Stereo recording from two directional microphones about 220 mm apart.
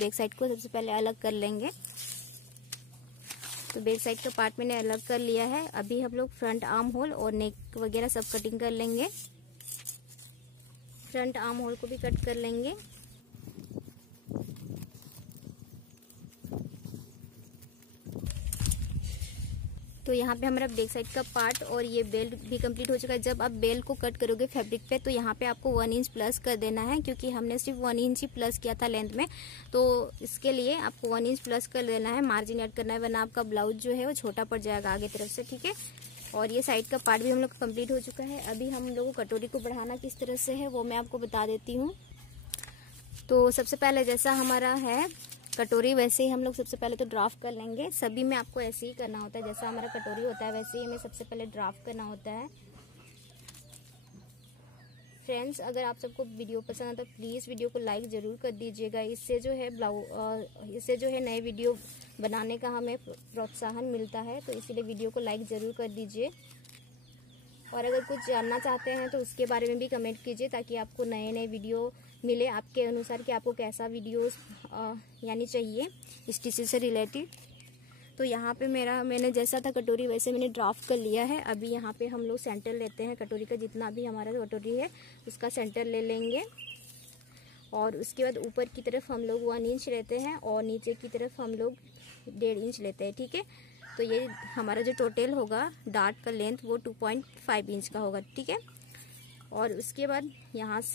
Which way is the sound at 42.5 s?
35° left (ahead or behind).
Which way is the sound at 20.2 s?
45° left (ahead or behind).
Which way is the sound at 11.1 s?
50° left (ahead or behind).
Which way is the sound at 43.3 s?
50° left (ahead or behind).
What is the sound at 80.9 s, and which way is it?
Speech, 35° left (ahead or behind).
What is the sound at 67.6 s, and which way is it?
Speech, 40° left (ahead or behind).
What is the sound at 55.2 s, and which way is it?
Speech, 40° left (ahead or behind).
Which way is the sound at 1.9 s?
10° left (ahead or behind).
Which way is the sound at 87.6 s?
50° left (ahead or behind).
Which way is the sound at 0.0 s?
35° left (ahead or behind).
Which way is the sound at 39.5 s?
30° left (ahead or behind).